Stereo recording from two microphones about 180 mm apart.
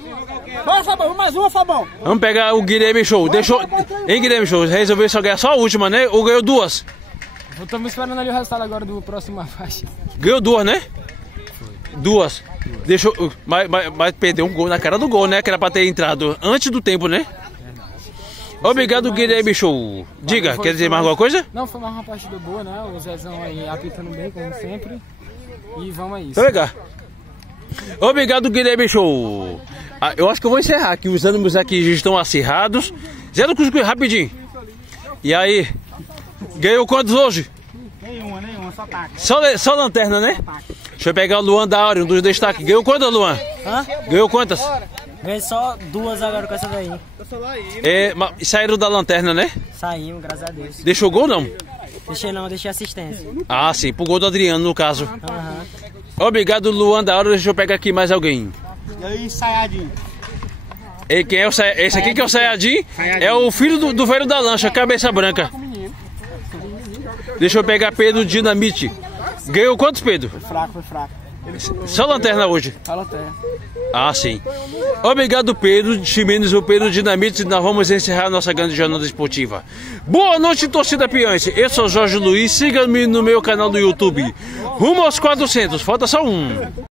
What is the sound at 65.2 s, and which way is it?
A man's voice, 5° right (ahead or behind).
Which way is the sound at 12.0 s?
5° right (ahead or behind).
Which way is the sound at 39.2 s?
Centre (ahead or behind).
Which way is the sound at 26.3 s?
15° left (ahead or behind).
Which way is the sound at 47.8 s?
Centre (ahead or behind).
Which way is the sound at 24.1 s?
55° right (ahead or behind).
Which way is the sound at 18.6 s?
Centre (ahead or behind).